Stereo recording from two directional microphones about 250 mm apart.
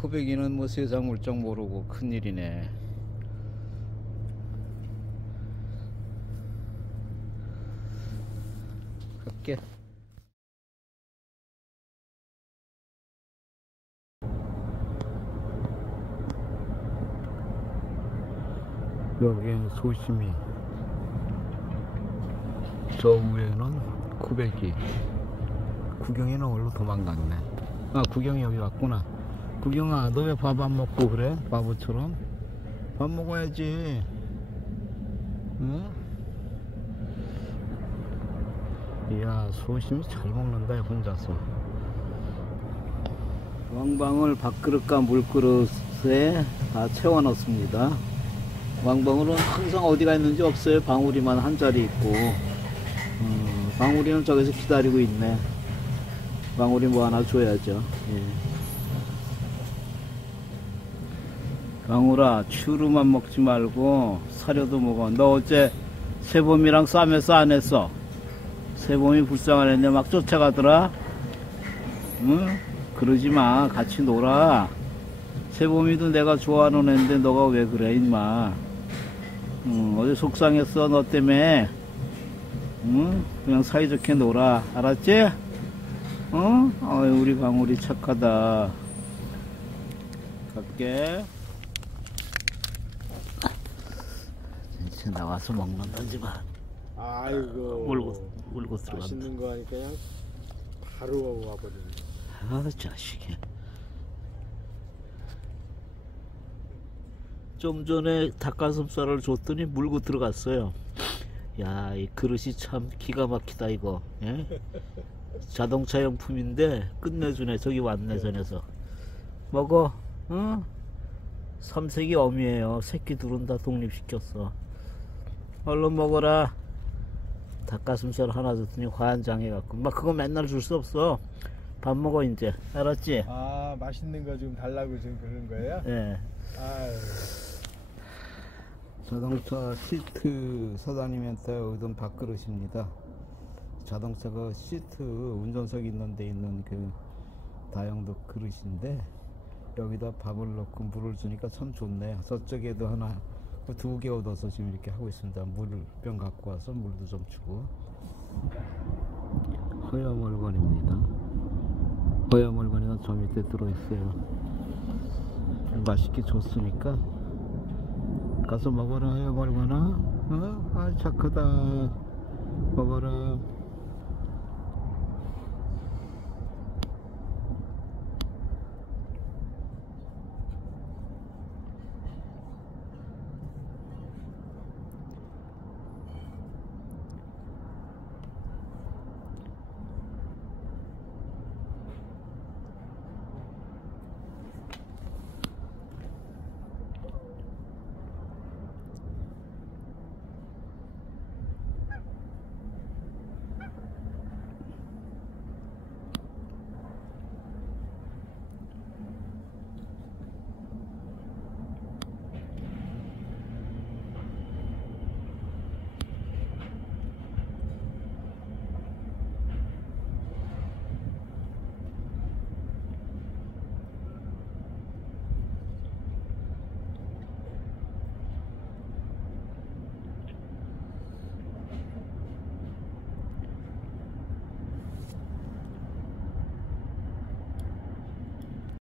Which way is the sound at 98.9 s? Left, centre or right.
Centre.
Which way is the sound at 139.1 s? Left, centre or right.
Centre.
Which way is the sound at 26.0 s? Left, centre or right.
Centre.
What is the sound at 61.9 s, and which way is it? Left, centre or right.
Speech, centre.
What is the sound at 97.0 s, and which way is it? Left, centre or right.
Speech, centre.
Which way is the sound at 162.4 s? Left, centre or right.
Centre.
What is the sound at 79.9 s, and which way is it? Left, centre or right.
Speech, centre.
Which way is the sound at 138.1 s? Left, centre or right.
Centre.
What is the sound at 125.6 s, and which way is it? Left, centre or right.
Speech, centre.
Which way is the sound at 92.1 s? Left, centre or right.
Centre.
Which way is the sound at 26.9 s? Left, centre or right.
Centre.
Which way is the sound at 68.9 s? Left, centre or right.
Centre.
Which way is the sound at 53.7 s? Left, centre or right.
Centre.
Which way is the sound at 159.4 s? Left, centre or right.
Centre.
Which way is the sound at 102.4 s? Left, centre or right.
Centre.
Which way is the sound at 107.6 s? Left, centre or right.
Centre.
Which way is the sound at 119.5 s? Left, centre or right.
Centre.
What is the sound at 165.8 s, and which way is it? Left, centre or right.
A man's voice, centre.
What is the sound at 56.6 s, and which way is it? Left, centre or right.
Speech, centre.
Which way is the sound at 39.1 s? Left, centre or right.
Centre.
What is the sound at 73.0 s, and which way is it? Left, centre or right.
Speech, centre.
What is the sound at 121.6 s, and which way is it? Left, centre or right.
Speech, centre.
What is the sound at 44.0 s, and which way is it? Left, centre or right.
Speech, centre.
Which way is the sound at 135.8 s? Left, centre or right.
Centre.